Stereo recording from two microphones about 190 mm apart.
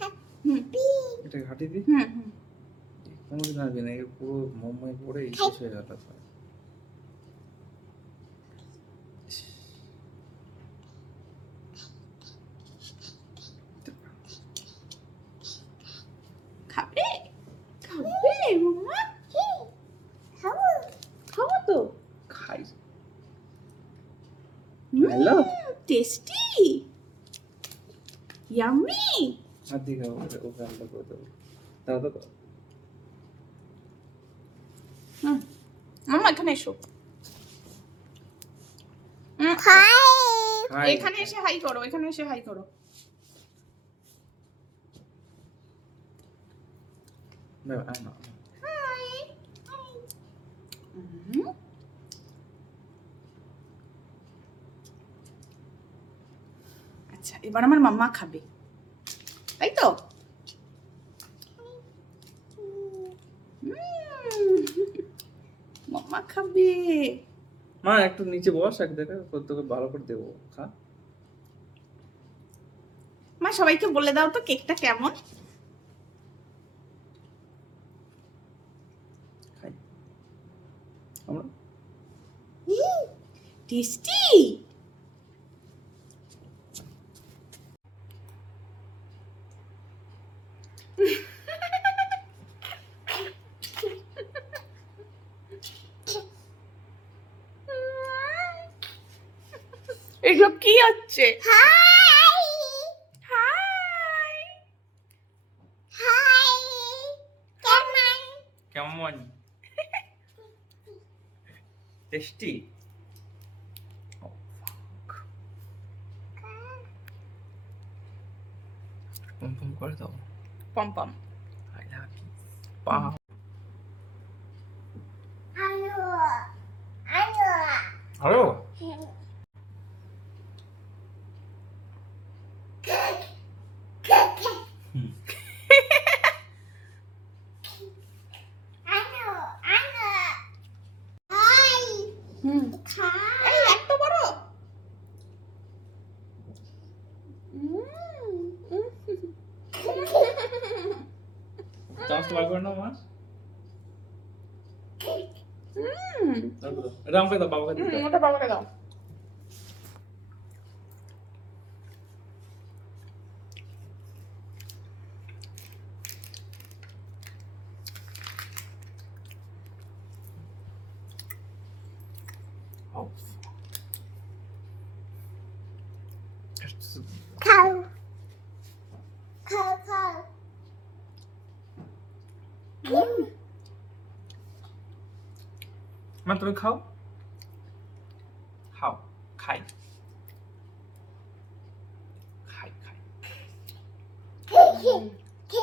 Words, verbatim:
এটা ঘাটি দি হুম হুম কোনোদিন আসবে না, পুরো মোমোয় পড়ে শেষ হয়ে গেল। খাবে খাবে মাম্মা খাবো খাবো তো খাই। Hello tasty yummy. আর দিকে ও গালটা করে দাও দাও দাও। হুম মাম্মা এখানে এসো, হাই এখানে এসে হাই করো, এখানে এসে হাই করো। No, I'm not. Hi. Hi. Mm-hmm. আচ্ছা এবার আমার মাম্মা খাবে, তাই তো? মাম্মা খাবে। মা একটু নিচে বস, এক দেখা তোকে ভালো করে দেবো, খা। মা সবাইকে বলে দাও তো কেকটা কেমন। টেস্টি। এগুলো কি হচ্ছে? হাই হাই হাই কেমন কেমন টেস্টি। পম পম করে দাও, পম পম। I love you pom. Hello hello hello চামচটা বার করে নাও মা। হুম এটা আমাকে দাও, বাবাকে দাও। হুম ওটা বাবাকে দাও। খাও খাও খাও। মা তুমি খাও খাও খাই খাই খাই।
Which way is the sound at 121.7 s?
10° left (ahead or behind).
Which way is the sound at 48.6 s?
Centre (ahead or behind).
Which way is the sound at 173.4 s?
35° right (ahead or behind).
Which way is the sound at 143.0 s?
20° left (ahead or behind).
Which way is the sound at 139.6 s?
20° left (ahead or behind).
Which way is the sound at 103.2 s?
10° left (ahead or behind).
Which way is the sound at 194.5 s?
20° left (ahead or behind).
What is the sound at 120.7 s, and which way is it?
Speech, centre (ahead or behind).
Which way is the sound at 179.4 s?
15° left (ahead or behind).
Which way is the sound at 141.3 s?
20° left (ahead or behind).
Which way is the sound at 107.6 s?
25° left (ahead or behind).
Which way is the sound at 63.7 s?
Centre (ahead or behind).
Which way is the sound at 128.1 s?
35° left (ahead or behind).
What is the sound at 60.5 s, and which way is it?
Vehicle, 20° right (ahead or behind).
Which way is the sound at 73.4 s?
Centre (ahead or behind).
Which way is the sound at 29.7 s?
20° right (ahead or behind).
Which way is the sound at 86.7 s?
30° right (ahead or behind).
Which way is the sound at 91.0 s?
5° left (ahead or behind).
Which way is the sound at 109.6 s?
10° left (ahead or behind).